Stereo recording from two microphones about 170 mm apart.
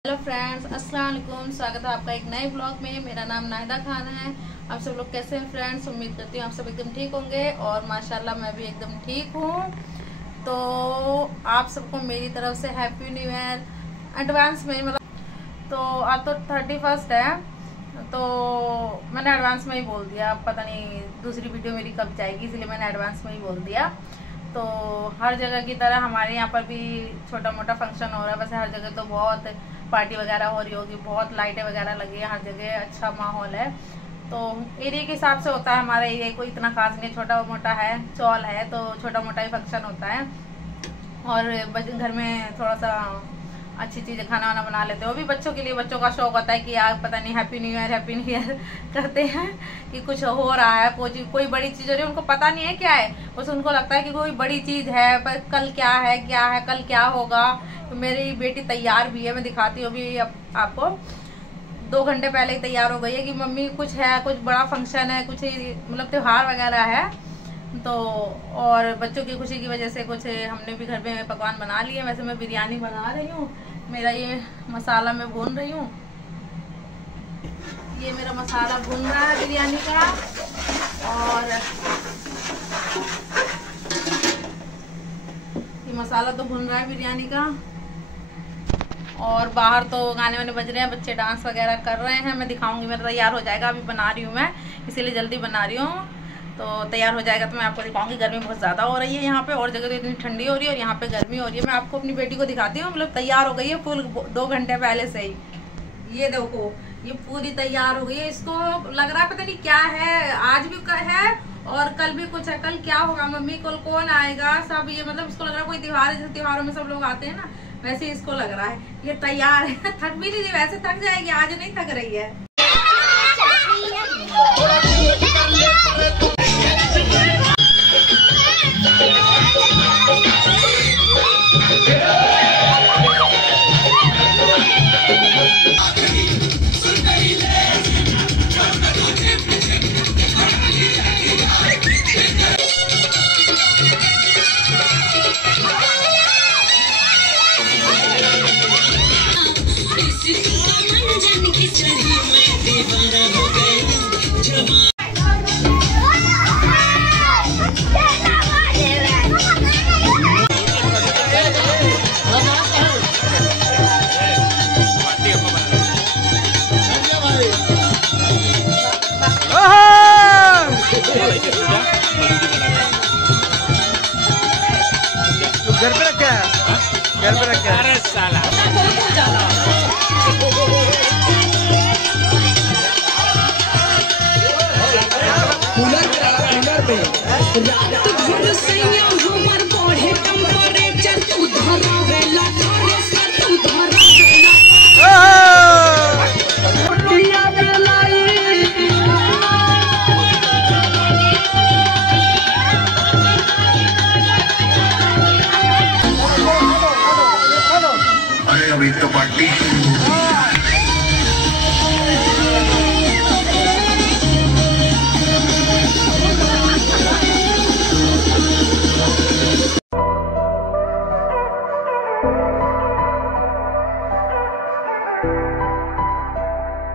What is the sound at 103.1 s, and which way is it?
A woman's voice, 30° left (ahead or behind).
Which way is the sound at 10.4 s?
10° left (ahead or behind).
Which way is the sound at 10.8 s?
10° left (ahead or behind).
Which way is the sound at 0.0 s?
5° left (ahead or behind).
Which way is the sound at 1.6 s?
5° left (ahead or behind).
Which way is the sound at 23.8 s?
10° left (ahead or behind).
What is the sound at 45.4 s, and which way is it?
A woman's voice, 10° left (ahead or behind).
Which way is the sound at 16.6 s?
15° left (ahead or behind).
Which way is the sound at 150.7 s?
70° left (ahead or behind).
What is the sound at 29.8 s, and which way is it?
A woman's voice, 10° left (ahead or behind).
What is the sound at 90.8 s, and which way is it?
A woman's voice, 5° left (ahead or behind).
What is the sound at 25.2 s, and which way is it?
A woman's voice, 15° left (ahead or behind).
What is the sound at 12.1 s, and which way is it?
A woman's voice, 15° right (ahead or behind).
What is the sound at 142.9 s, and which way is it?
Music, 80° left.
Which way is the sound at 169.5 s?
10° left (ahead or behind).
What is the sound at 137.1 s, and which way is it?
Music, 60° left (ahead or behind).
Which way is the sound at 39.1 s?
10° left (ahead or behind).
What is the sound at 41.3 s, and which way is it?
A woman's voice, 10° left (ahead or behind).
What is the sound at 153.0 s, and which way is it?
Music, 75° left (ahead or behind).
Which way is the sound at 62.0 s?
10° left (ahead or behind).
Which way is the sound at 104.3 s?
5° left (ahead or behind).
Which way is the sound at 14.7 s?
10° left (ahead or behind).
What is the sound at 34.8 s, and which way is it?
A woman's voice, 10° left (ahead or behind).